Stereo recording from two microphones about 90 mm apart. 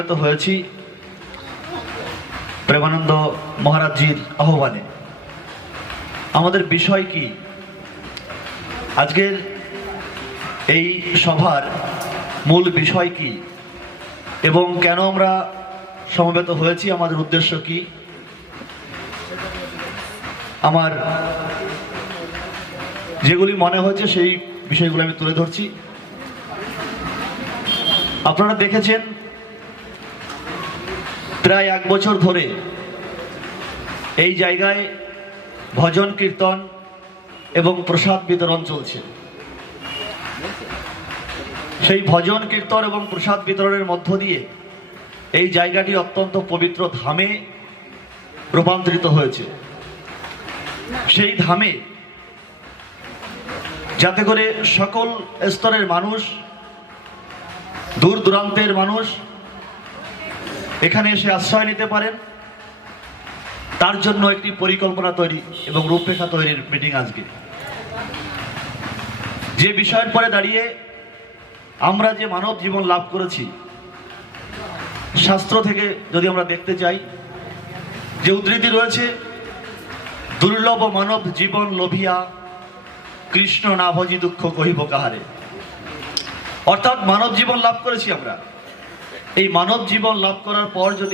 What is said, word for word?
তো হয়েছি প্রেমানন্দ মহারাজজির আহ্বানে। আমাদের বিষয় কি? আজকের এই সভার মূল বিষয় কি এবং কেন আমরা সমবেত হয়েছি, আমাদের উদ্দেশ্য কি? আমার যেগুলি মনে হয়েছে সেই বিষয়গুলো আমি তুলে ধরছি। আপনারা দেখেছেন প্রায় এক বছর ধরে এই জায়গায় ভজন কীর্তন এবং প্রসাদ বিতরণ চলছে। সেই ভজন কীর্তন এবং প্রসাদ বিতরণের মধ্য দিয়ে এই জায়গাটি অত্যন্ত পবিত্র ধামে রূপান্তরিত হয়েছে। সেই ধামে যাতে করে সকল স্তরের মানুষ, দূর দূরান্তের মানুষ এখানে এসে আশ্রয় নিতে পারেন, তার জন্য একটি পরিকল্পনা তৈরি এবং রূপরেখা তৈরির মিটিং আজকে। যে বিষয়ের পরে দাঁড়িয়ে আমরা যে মানব জীবন লাভ করেছি, শাস্ত্র থেকে যদি আমরা দেখতে চাই, যে উদ্ধৃতি রয়েছে, দুর্লভ মানব জীবন লোভিয়া কৃষ্ণ না ভজি দুঃখ কহিব কাহারে। অর্থাৎ মানব জীবন লাভ করেছি আমরা। এই মানব জীবন লাভ করার পর যদি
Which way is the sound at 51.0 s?
35° left (ahead or behind).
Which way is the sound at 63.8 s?
35° left (ahead or behind).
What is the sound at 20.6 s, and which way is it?
A man's voice, 35° left (ahead or behind).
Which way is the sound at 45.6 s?
40° left (ahead or behind).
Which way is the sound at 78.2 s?
35° left (ahead or behind).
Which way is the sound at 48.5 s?
35° left (ahead or behind).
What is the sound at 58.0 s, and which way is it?
A man's voice, 35° left (ahead or behind).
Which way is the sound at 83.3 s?
35° left (ahead or behind).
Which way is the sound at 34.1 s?
40° left (ahead or behind).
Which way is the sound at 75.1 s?
35° left (ahead or behind).